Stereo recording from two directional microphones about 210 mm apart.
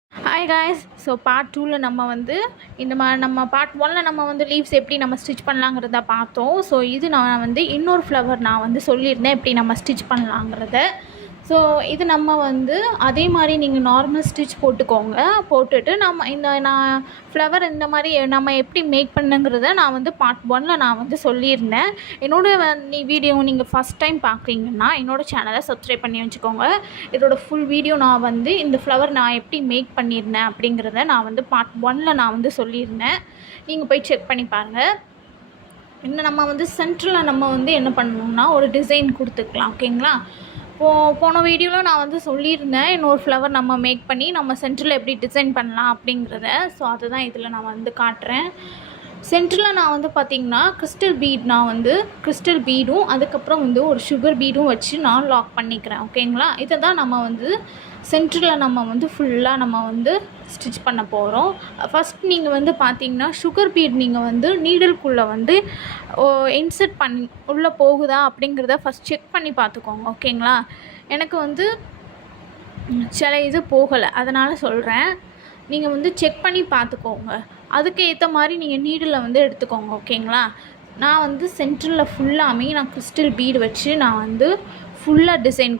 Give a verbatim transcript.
Hi guys. So part டூவில் நம்ம வந்து இந்த மா நம்ம பார்ட் ஒன்னில் நம்ம வந்து லீவ்ஸ் எப்படி நம்ம ஸ்டிச் பண்ணலாங்கிறத பார்த்தோம். ஸோ இது நான் வந்து இன்னொரு ஃப்ளவர் நான் வந்து சொல்லியிருந்தேன் எப்படி நம்ம ஸ்டிச் பண்ணலாங்கிறத. ஸோ இது நம்ம வந்து அதே மாதிரி நீங்கள் நார்மல் ஸ்டிச் போட்டுக்கோங்க. போட்டுட்டு நம்ம இந்த நான் ஃப்ளவர் இந்த மாதிரி நம்ம எப்படி மேக் பண்ணுங்கிறத நான் வந்து பார்ட் ஒன்னில் நான் வந்து சொல்லியிருந்தேன். என்னோடய நீ வீடியோ நீங்கள் ஃபஸ்ட் டைம் பார்க்குறீங்கன்னா என்னோடய சேனலை சப்ஸ்கிரைப் பண்ணி வச்சுக்கோங்க. இதோட ஃபுல் வீடியோ நான் வந்து இந்த ஃப்ளவர் நான் எப்படி மேக் பண்ணியிருந்தேன் அப்படிங்கிறத நான் வந்து பார்ட் ஒன்னில் நான் வந்து சொல்லியிருந்தேன். நீங்கள் போய் செக் பண்ணி பாருங்கள். இன்னும் நம்ம வந்து சென்டரில் நம்ம வந்து என்ன பண்ணணும்னா ஒரு டிசைன் கொடுத்துக்கலாம். ஓகேங்களா? போ போன வீடியோவில் நான் வந்து சொல்லியிருந்தேன் இன்னொரு ஃப்ளவர் நம்ம மேக் பண்ணி நம்ம சென்டரில் எப்படி டிசைன் பண்ணலாம் அப்படிங்கிறத. ஸோ அதுதான் இதில் நான் வந்து காட்டுறேன். சென்டரில் நான் வந்து பார்த்திங்கன்னா கிறிஸ்டல் பீட் நான் வந்து கிறிஸ்டல் பீடும் அதுக்கப்புறம் வந்து ஒரு சுகர் பீடும் வச்சு நான் லாக் பண்ணிக்கிறேன். ஓகேங்களா? இதை தான் நம்ம வந்து சென்டரில் நம்ம வந்து ஃபுல்லாக நம்ம வந்து ஸ்டிச் பண்ண போகிறோம். ஃபஸ்ட் நீங்கள் வந்து பார்த்திங்கன்னா சுகர் பீட் நீங்கள் வந்து நீடலுக்குள்ளே வந்து இன்சர்ட் பண்ணி உள்ளே போகுதா அப்படிங்கிறத ஃபஸ்ட் செக் பண்ணி பார்த்துக்கோங்க. ஓகேங்களா? எனக்கு வந்து சில இது போகலை, அதனால் சொல்கிறேன். நீங்கள் வந்து செக் பண்ணி பார்த்துக்கோங்க. அதுக்கு ஏற்ற மாதிரி நீங்கள் நீடில் வந்து எடுத்துக்கோங்க. ஓகேங்களா? நான் வந்து சென்டரில் ஃபுல்லாமே நான் கிறிஸ்டல் பீடு வச்சு நான் வந்து ஃபுல்லாக டிசைன்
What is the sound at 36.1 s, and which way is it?
A woman's voice, 40° right (ahead or behind).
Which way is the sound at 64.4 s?
35° right (ahead or behind).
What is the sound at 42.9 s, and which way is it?
A woman's voice, 45° right (ahead or behind).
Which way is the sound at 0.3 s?
55° right (ahead or behind).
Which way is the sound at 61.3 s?
35° right (ahead or behind).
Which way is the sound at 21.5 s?
50° right (ahead or behind).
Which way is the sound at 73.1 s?
45° right (ahead or behind).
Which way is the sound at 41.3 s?
45° right (ahead or behind).